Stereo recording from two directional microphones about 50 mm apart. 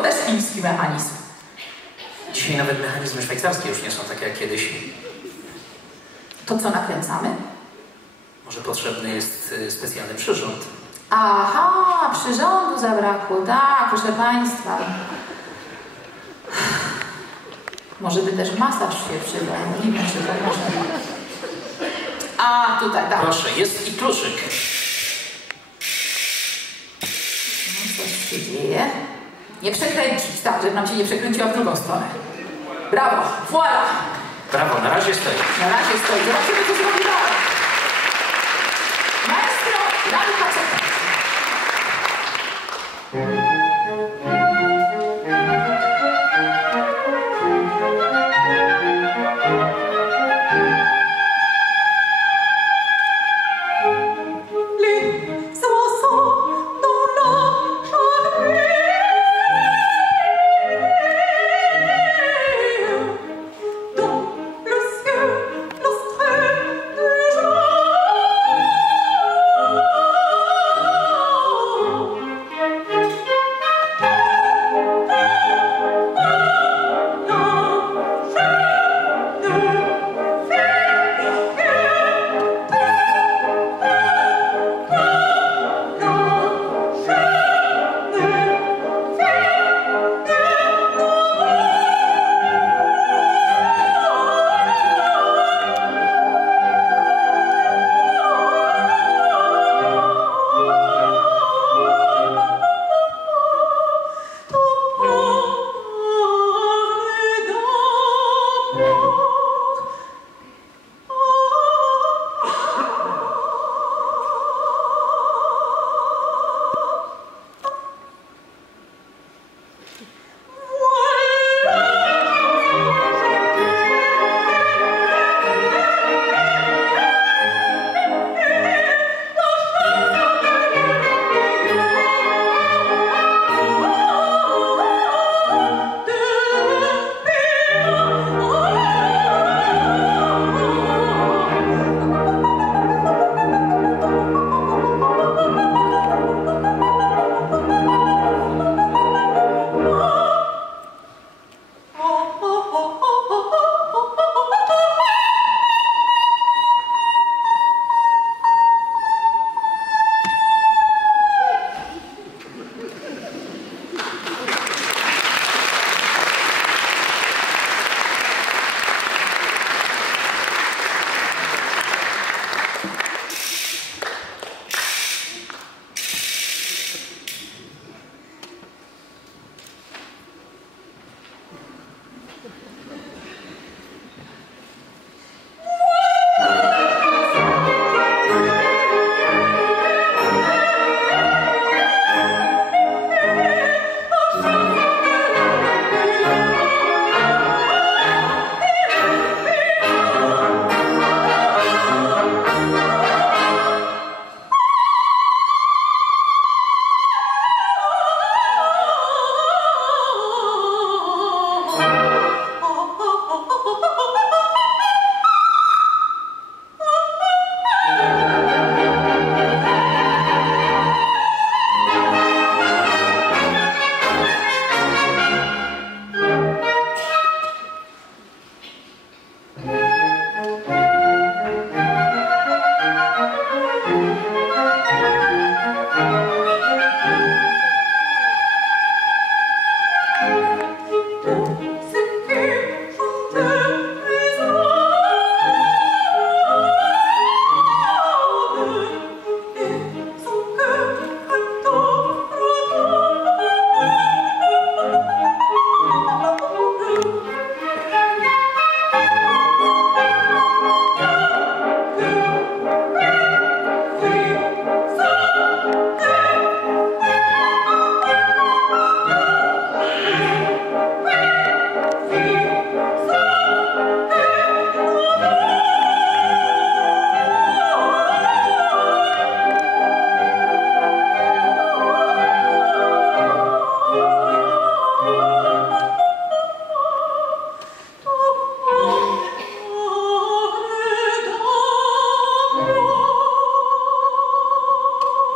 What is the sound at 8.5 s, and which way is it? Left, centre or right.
A man's voice, right.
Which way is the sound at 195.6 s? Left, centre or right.
Left.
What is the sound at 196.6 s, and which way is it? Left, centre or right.
Music, right.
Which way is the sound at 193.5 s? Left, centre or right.
Right.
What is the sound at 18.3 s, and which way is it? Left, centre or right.
A man's voice, right.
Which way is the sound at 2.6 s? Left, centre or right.
Right.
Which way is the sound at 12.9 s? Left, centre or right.
Centre.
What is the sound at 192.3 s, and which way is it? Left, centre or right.
Music, right.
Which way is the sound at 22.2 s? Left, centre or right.
Right.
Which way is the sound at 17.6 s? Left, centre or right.
Right.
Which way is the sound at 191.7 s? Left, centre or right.
Left.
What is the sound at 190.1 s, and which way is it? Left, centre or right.
Music, centre.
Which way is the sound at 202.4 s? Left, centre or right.
Centre.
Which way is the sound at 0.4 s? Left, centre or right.
Right.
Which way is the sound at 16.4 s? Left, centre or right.
Right.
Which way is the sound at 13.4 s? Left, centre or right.
Right.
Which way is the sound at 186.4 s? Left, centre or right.
Left.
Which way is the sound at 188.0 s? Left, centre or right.
Left.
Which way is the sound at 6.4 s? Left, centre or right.
Right.